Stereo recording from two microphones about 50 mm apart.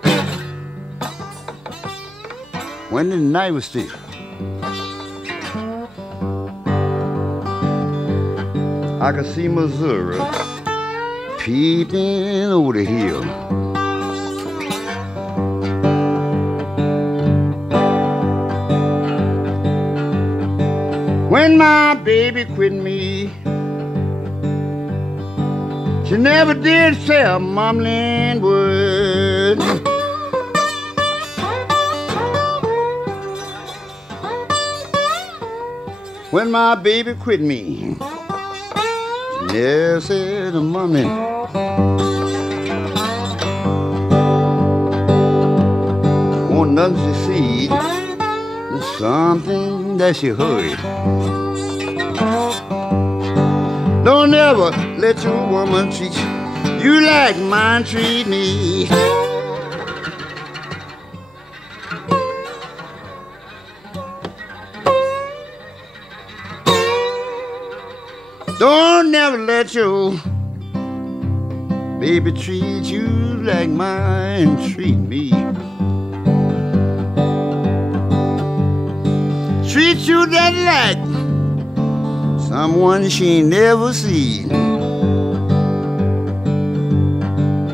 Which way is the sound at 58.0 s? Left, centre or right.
Centre.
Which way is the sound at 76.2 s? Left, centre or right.
Centre.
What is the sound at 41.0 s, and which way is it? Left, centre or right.
Music, centre.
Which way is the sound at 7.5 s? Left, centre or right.
Centre.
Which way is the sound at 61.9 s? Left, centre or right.
Centre.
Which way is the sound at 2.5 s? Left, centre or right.
Centre.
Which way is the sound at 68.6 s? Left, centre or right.
Centre.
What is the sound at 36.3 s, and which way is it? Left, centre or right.
Speech, centre.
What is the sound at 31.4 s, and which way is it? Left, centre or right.
Music, centre.